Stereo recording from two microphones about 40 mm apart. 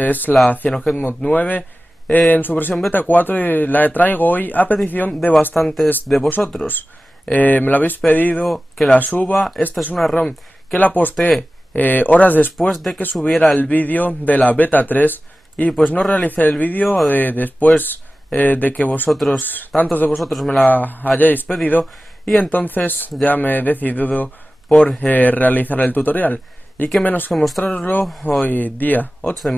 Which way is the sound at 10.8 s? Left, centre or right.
Left.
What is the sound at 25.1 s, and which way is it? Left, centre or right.
A man's voice, left.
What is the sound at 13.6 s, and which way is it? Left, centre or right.
Speech, left.